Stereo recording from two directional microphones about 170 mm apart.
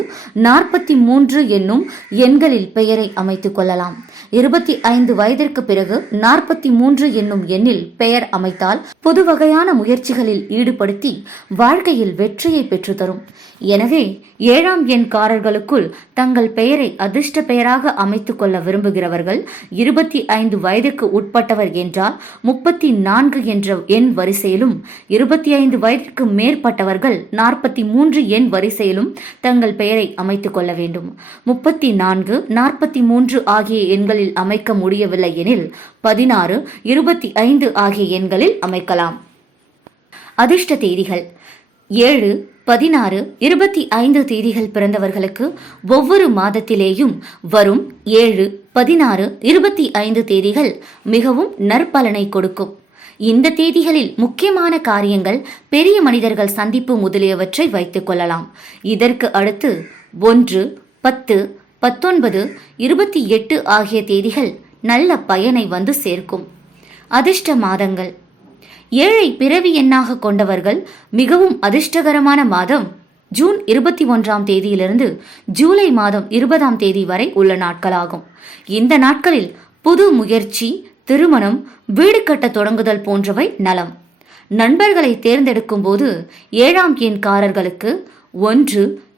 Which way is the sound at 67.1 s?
5° right (ahead or behind).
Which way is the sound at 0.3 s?
15° right (ahead or behind).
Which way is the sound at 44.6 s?
Centre (ahead or behind).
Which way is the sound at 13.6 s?
25° right (ahead or behind).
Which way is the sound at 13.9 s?
15° right (ahead or behind).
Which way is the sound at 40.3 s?
10° right (ahead or behind).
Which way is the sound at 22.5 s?
10° right (ahead or behind).